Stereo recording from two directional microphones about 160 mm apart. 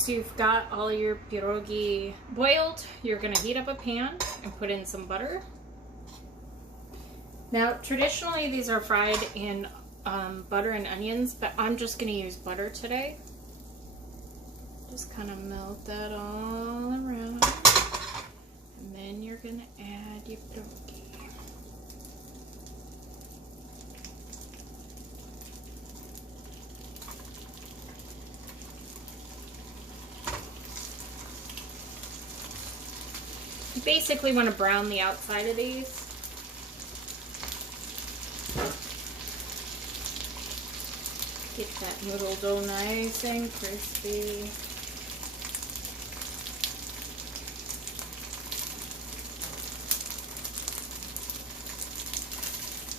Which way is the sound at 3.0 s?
40° right (ahead or behind).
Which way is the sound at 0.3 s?
30° right (ahead or behind).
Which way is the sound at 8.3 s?
20° right (ahead or behind).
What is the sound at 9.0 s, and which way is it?
Speech, 40° right (ahead or behind).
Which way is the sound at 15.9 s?
45° right (ahead or behind).